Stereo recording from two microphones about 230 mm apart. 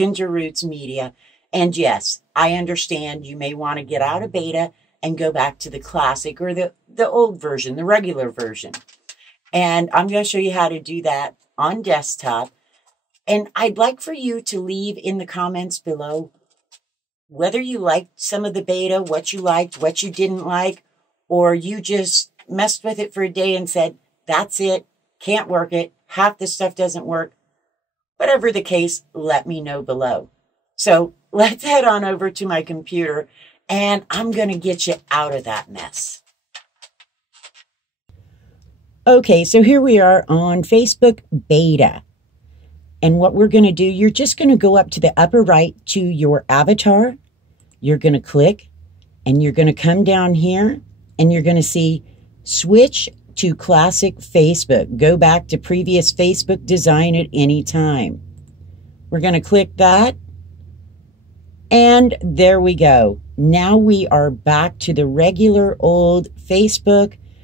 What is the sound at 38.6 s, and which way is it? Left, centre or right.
Speech, left.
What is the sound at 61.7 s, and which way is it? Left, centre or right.
Speech, left.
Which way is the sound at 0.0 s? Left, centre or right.
Centre.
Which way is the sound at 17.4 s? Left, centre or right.
Centre.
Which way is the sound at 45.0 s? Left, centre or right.
Left.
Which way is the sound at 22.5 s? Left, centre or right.
Centre.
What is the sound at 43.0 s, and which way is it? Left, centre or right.
Speech, left.